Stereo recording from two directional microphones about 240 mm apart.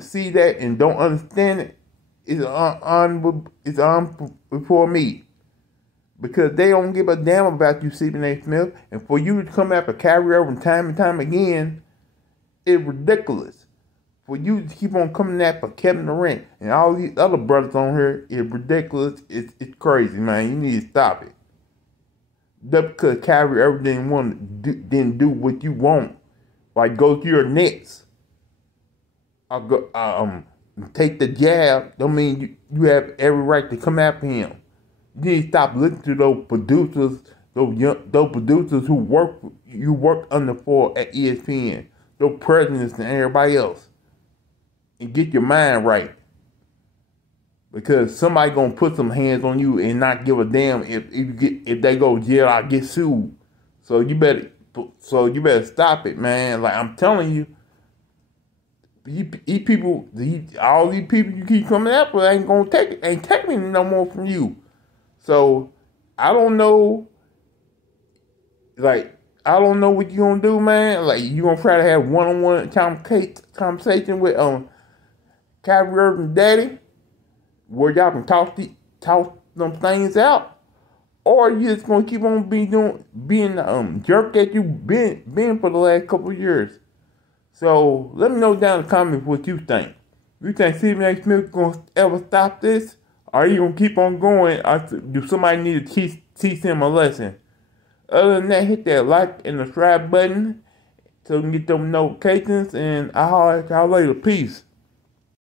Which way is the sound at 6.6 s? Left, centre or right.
Centre.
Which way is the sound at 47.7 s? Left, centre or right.
Centre.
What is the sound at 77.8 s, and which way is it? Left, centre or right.
A man's voice, centre.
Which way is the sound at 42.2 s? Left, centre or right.
Centre.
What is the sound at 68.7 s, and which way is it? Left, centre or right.
A man's voice, centre.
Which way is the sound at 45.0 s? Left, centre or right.
Centre.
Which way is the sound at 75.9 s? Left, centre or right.
Centre.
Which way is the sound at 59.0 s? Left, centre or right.
Centre.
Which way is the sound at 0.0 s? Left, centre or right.
Centre.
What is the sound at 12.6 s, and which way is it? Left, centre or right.
Speech, centre.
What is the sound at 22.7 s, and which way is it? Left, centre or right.
A man's voice, centre.